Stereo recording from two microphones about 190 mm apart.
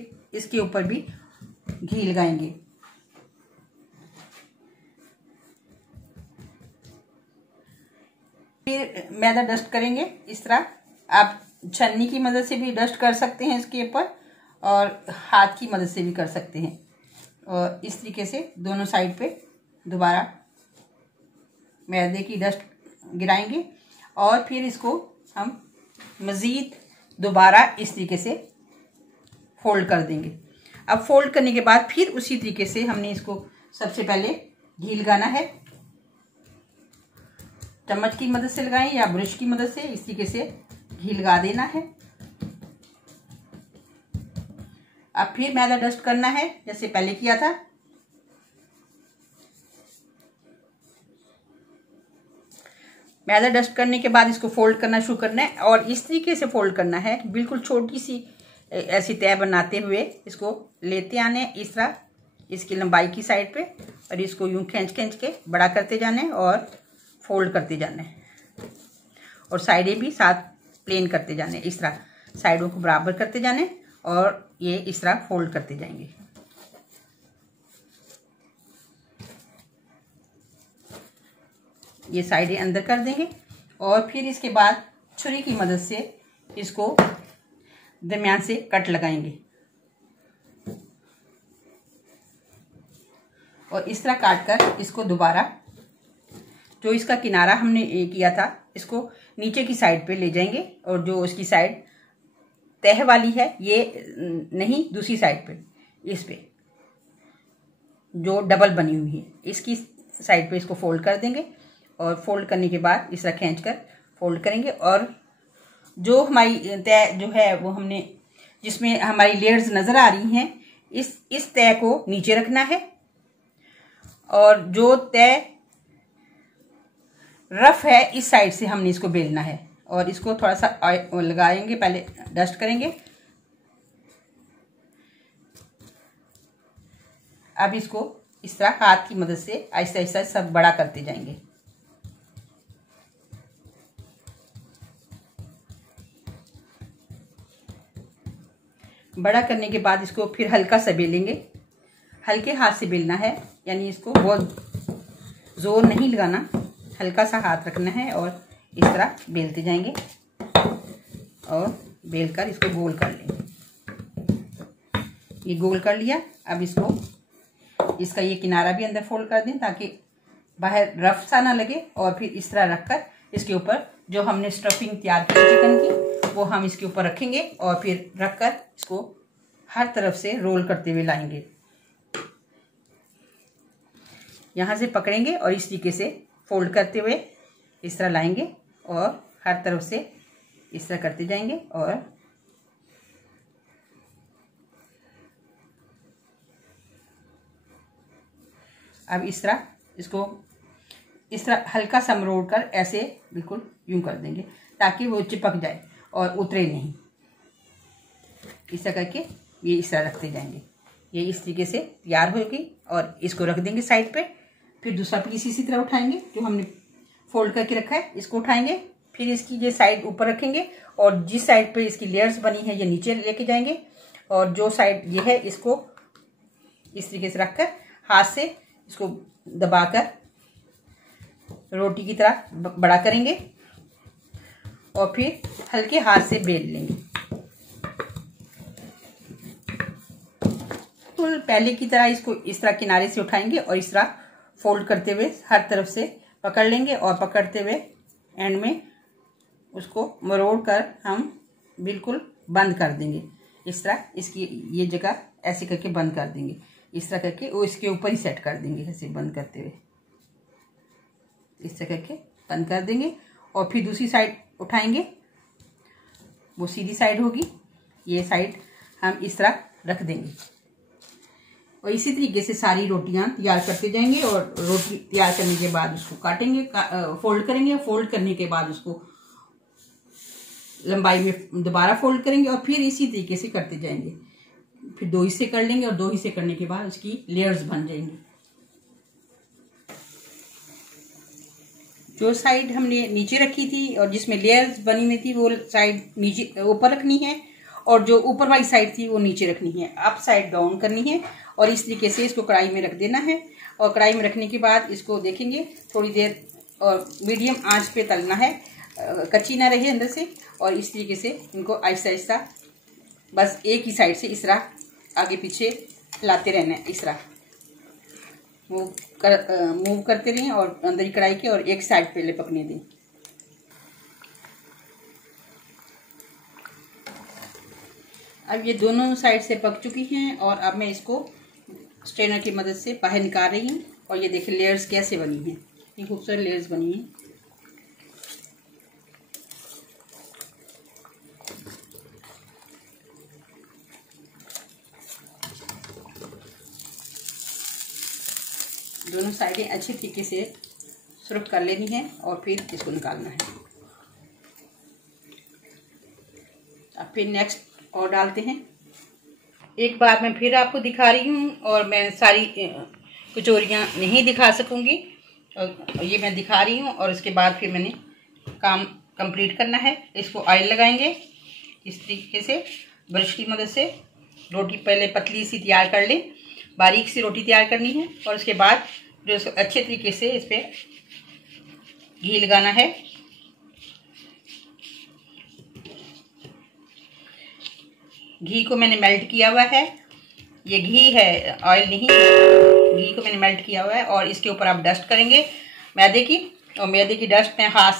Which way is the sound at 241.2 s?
15° left (ahead or behind).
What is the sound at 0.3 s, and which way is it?
A woman's voice, 15° left (ahead or behind).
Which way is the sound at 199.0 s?
5° left (ahead or behind).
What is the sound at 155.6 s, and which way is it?
A woman's voice, 5° left (ahead or behind).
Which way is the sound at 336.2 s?
65° left (ahead or behind).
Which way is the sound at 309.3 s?
65° left (ahead or behind).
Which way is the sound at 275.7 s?
15° left (ahead or behind).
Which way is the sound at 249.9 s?
10° left (ahead or behind).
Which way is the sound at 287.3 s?
20° left (ahead or behind).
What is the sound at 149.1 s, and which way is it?
A woman's voice, 10° left (ahead or behind).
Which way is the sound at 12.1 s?
5° left (ahead or behind).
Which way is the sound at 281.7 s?
20° left (ahead or behind).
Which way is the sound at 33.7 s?
15° left (ahead or behind).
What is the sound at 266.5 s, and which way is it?
A woman's voice, 10° left (ahead or behind).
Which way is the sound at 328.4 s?
70° left (ahead or behind).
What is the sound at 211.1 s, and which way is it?
Speech, 10° left (ahead or behind).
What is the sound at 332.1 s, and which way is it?
Speech, 65° left (ahead or behind).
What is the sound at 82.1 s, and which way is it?
A woman's voice, 5° left (ahead or behind).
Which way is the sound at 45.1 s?
10° left (ahead or behind).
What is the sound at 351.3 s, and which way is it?
Speech, 65° left (ahead or behind).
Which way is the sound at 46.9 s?
10° left (ahead or behind).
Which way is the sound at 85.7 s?
10° left (ahead or behind).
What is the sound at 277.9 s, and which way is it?
A woman's voice, 25° left (ahead or behind).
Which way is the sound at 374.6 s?
10° left (ahead or behind).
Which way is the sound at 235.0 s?
10° left (ahead or behind).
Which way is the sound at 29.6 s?
10° left (ahead or behind).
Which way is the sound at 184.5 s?
5° left (ahead or behind).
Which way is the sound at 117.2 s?
Centre (ahead or behind).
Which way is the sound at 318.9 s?
65° left (ahead or behind).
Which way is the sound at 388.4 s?
15° left (ahead or behind).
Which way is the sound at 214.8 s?
20° left (ahead or behind).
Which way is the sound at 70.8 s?
5° left (ahead or behind).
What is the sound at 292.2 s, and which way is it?
Speech, 70° left (ahead or behind).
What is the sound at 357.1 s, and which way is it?
Speech, 65° left (ahead or behind).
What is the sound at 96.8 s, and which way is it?
A woman's voice, 5° left (ahead or behind).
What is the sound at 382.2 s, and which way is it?
Speech, 15° left (ahead or behind).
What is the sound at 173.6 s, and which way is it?
Speech, 5° right (ahead or behind).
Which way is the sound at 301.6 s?
65° left (ahead or behind).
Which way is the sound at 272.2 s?
10° left (ahead or behind).